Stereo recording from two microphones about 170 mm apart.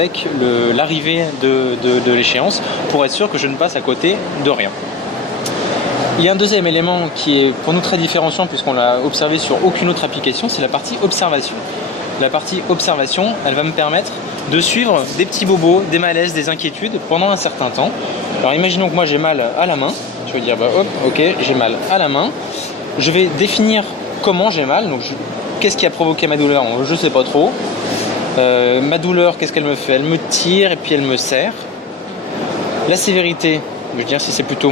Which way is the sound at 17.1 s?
40° left (ahead or behind).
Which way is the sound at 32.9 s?
40° left (ahead or behind).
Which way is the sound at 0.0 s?
35° left (ahead or behind).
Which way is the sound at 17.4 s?
40° left (ahead or behind).